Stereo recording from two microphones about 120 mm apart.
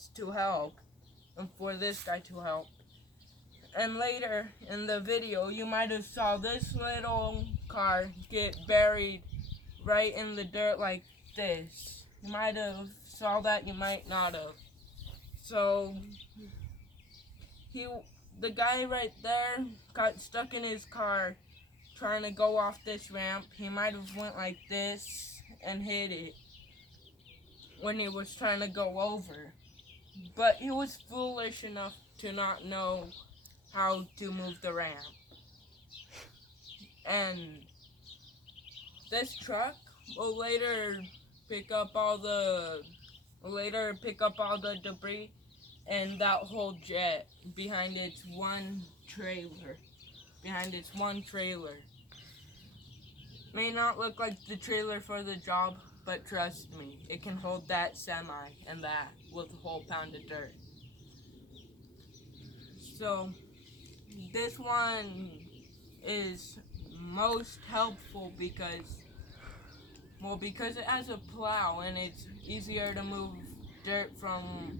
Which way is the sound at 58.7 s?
40° left (ahead or behind).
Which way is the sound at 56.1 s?
30° left (ahead or behind).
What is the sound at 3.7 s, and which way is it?
Speech, 30° left (ahead or behind).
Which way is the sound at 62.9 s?
35° left (ahead or behind).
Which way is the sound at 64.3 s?
25° left (ahead or behind).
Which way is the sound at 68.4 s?
30° left (ahead or behind).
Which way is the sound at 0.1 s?
30° left (ahead or behind).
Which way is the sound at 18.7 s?
30° left (ahead or behind).